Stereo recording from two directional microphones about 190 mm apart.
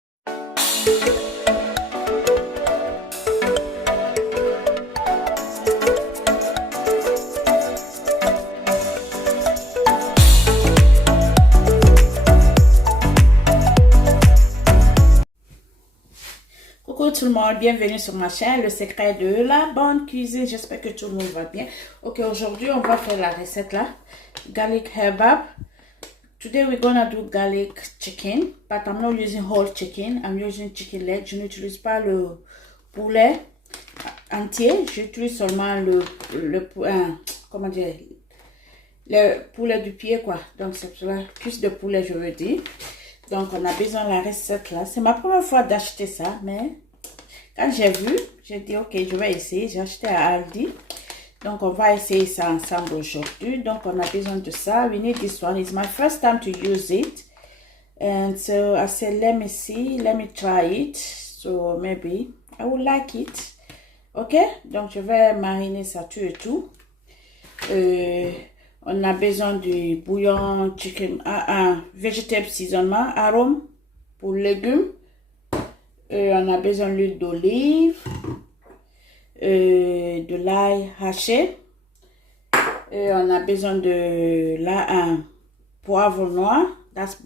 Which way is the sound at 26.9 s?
45° left (ahead or behind).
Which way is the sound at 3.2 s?
Centre (ahead or behind).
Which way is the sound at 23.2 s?
45° left (ahead or behind).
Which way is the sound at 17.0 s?
40° left (ahead or behind).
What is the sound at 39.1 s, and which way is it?
Speech, 40° left (ahead or behind).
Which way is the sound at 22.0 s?
50° left (ahead or behind).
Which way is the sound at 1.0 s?
Centre (ahead or behind).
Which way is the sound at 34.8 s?
40° left (ahead or behind).